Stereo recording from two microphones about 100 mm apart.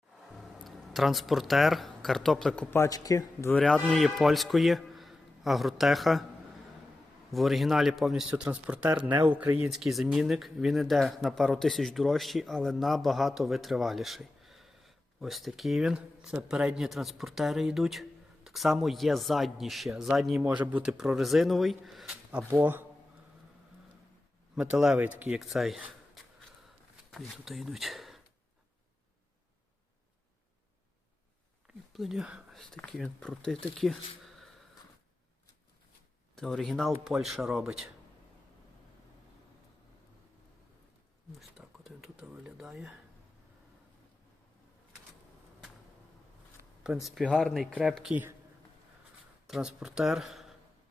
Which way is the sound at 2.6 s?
30° left (ahead or behind).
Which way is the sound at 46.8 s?
Centre (ahead or behind).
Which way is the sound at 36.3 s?
5° left (ahead or behind).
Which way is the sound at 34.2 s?
Centre (ahead or behind).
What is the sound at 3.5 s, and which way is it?
Speech, 5° left (ahead or behind).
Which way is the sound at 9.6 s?
5° right (ahead or behind).